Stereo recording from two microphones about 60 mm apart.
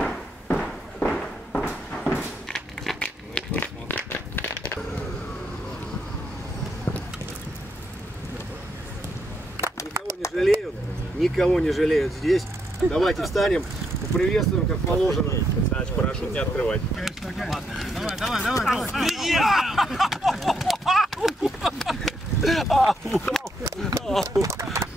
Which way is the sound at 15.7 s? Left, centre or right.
Centre.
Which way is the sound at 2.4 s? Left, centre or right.
Centre.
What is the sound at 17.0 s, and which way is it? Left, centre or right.
Speech, centre.